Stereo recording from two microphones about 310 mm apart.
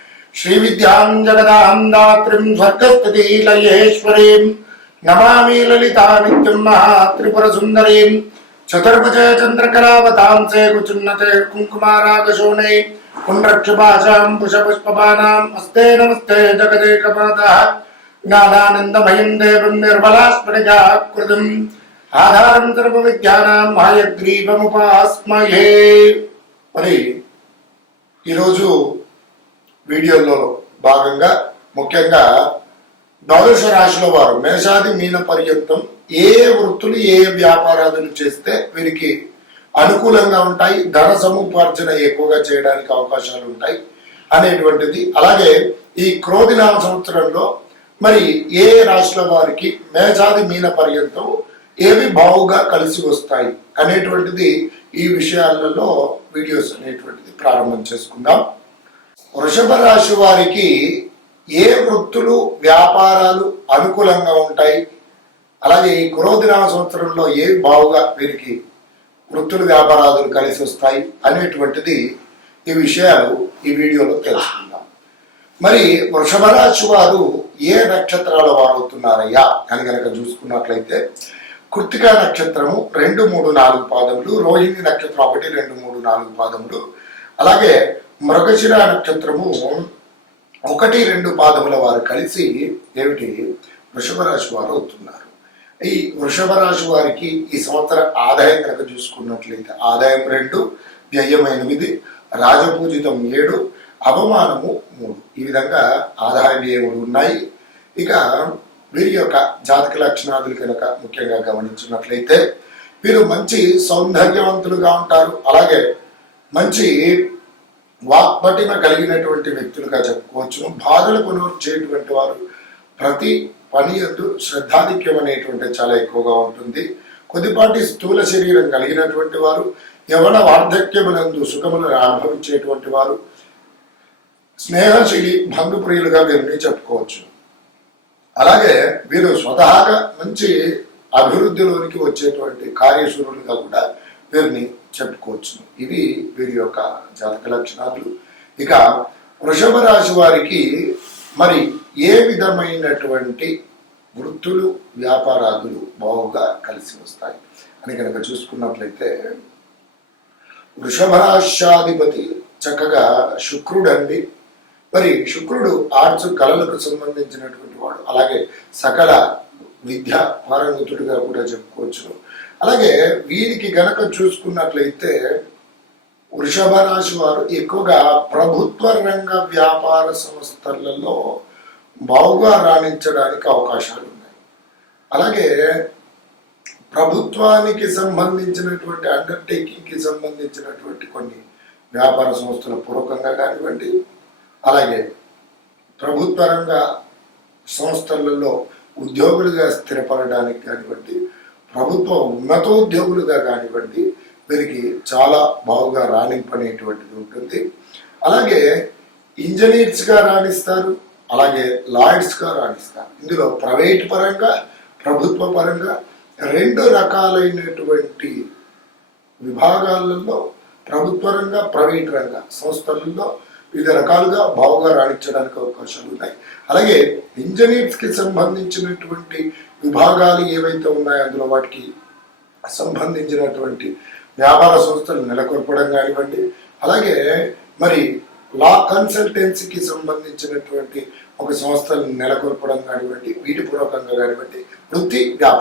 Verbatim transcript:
श्रीविद्यां जगदां दात्रीं स्वर्गस्थितिलयेश्वरीं नमामि ललिता नित्यं महात्रिपुरसुन्दरीं चतुर्भुज चन्द्रकलावतांसे कुचुन्नते कुङ्कुमारागशोणे कुण्डक्षुभाषां पुष्पपुष्पपानां हस्ते नमस्ते जगदेकपादः ज्ञानानन्दमयं देवं निर्मलास्फटिकाकृतिम् आधारं सर्वविद्यानां हयग्रीवमुपास्महे। మరి ఈరోజు వీడియోలో భాగంగా ముఖ్యంగా ద్వాదశ రాశుల వారు మేషాది మీన పర్యంతం ఏ వృత్తులు ఏ వ్యాపారాలు చేస్తే వీరికి అనుకూలంగా ఉంటాయి, ధన సముపార్జన ఎక్కువగా చేయడానికి అవకాశాలు ఉంటాయి అనేటువంటిది, అలాగే ఈ క్రోధినామ సంవత్సరంలో మరి ఏ రాశుల వారికి మేషాది మీన పర్యంతం ఏవి బావుగా కలిసి వస్తాయి అనేటువంటిది ఈ విషయాలలో వీడియోస్ అనేటువంటిది ప్రారంభం చేసుకుందాం. వృషభ రాశి వారికి ఏ వృత్తులు వ్యాపారాలు అనుకూలంగా ఉంటాయి, అలాగే ఈ క్రోధినామ సంవత్సరంలో ఏవి బావుగా వీరికి వృత్తులు వ్యాపారాలు కలిసి వస్తాయి అనేటువంటిది ఈ విషయాలు ఈ వీడియోలో తెలుసుకుందాం. మరి వృషభ రాశి వారు ఏ నక్షత్రాల వారు అవుతున్నారయ్యా అని కనుక చూసుకున్నట్లయితే కృత్తికా నక్షత్రము రెండు మూడు నాలుగు పాదములు, రోహిణి నక్షత్రం ఒకటి రెండు మూడు నాలుగు పాదములు, అలాగే మృగశిర నక్షత్రము ఒకటి రెండు పాదముల వారు కలిసి ఏమిటి వృషభ రాశి వారు అవుతున్నారు. ఈ వృషభ రాశి వారికి ఈ సంవత్సర ఆదాయం కనుక చూసుకున్నట్లయితే ఆదాయం రెండు, వ్యయం ఎనిమిది, రాజపూజితం ఏడు, అవమానము మూడు, ఈ విధంగా ఆదాయ వ్యయములు ఉన్నాయి. ఇక వీరి యొక్క జాతక లక్షణాదులు కనుక ముఖ్యంగా గమనించినట్లయితే వీరు మంచి సౌందర్యవంతులుగా ఉంటారు, అలాగే మంచి వాక్పటిమ కలిగినటువంటి వ్యక్తులుగా చెప్పుకోవచ్చును. బాధలు కొనర్చేటువంటి వారు, ప్రతి పని యందు శ్రద్ధాధిక్యం అనేటువంటి చాలా ఎక్కువగా ఉంటుంది. కొద్దిపాటి స్థూల శరీరం కలిగినటువంటి వారు, యవన వార్ధక్యమునందు సుఖములను అనుభవించేటువంటి వారు, స్నేహశీలి బంధుప్రియులుగా వీరిని చెప్పుకోవచ్చు. అలాగే వీరు స్వతహాగా మంచి అభివృద్ధిలోనికి వచ్చేటువంటి కార్యశూరులుగా కూడా వీరిని చెప్పుకోవచ్చు. ఇవి వీరి యొక్క జాతక లక్షణాలు. ఇక వృషభ రాశి వారికి మరి ఏ విధమైనటువంటి వృత్తులు వ్యాపారాలు బాగుగా కలిసి వస్తాయి అని కనుక చూసుకున్నట్లయితే వృషభ రాశ్యాధిపతి చక్కగా శుక్రుడు అండి. మరి శుక్రుడు ఆర్ట్స్ కళలకు సంబంధించినటువంటి వాడు, అలాగే సకల విద్య పారంగతుడిగా కూడా చెప్పుకోవచ్చు. అలాగే వీరికి గనక చూసుకున్నట్లయితే వృషభ రాశి వారు ఎక్కువగా ప్రభుత్వ రంగ వ్యాపార సంస్థలలో బాగుగా రాణించడానికి అవకాశాలు ఉన్నాయి. అలాగే ప్రభుత్వానికి సంబంధించినటువంటి అండర్టేకింగ్ కి సంబంధించినటువంటి కొన్ని వ్యాపార సంస్థల పూర్వకంగా కానివ్వండి, అలాగే ప్రభుత్వ రంగ సంస్థలలో ఉద్యోగులుగా స్థిరపడడానికి కానివ్వండి, ప్రభుత్వ ఉన్నతోద్యోగులుగా కానివ్వండి, వీరికి చాలా బాగుగా రాణింపనేటువంటిది ఉంటుంది. అలాగే ఇంజనీర్స్గా రాణిస్తారు, అలాగే లాయర్స్గా రాణిస్తారు. ఇందులో ప్రైవేట్ పరంగా ప్రభుత్వ పరంగా రెండు రకాలైనటువంటి విభాగాలలో ప్రభుత్వ రంగ ప్రైవేట్ రంగ సంస్థలలో వివిధ రకాలుగా బాగుగా రాణించడానికి అవకాశాలు ఉన్నాయి. అలాగే ఇంజనీర్స్ కి సంబంధించినటువంటి విభాగాలు ఏవైతే ఉన్నాయో అందులో వాటికి సంబంధించినటువంటి వ్యాపార సంస్థలు నెలకొల్పడం కానివ్వండి, అలాగే మరి లా కన్సల్టెన్సీకి సంబంధించినటువంటి ఒక సంస్థలను నెలకొల్పడం కానివ్వండి, వీటి పూర్వకంగా కానివ్వండి వృత్తి వ్యాపారం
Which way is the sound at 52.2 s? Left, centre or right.
Right.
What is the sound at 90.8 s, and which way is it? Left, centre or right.
Speech, centre.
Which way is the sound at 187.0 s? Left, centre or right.
Centre.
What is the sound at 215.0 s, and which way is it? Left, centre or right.
Speech, centre.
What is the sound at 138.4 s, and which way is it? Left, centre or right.
Speech, centre.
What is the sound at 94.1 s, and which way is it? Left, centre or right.
Speech, centre.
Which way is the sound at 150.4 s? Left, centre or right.
Centre.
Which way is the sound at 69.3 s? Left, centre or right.
Centre.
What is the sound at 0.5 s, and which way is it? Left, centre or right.
Speech, centre.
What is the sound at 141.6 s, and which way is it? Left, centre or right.
Speech, centre.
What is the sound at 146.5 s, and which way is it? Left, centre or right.
Speech, centre.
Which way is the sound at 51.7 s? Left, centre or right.
Centre.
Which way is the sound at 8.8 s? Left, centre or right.
Centre.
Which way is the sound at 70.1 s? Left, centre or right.
Centre.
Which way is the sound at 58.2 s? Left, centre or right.
Right.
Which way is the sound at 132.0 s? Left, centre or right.
Right.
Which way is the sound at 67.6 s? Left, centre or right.
Right.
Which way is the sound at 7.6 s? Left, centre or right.
Centre.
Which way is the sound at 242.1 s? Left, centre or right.
Centre.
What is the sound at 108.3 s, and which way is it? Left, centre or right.
Speech, centre.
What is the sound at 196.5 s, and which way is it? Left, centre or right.
Speech, centre.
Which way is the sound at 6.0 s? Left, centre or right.
Centre.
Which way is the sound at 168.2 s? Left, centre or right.
Centre.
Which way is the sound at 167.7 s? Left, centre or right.
Centre.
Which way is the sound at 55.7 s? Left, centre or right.
Right.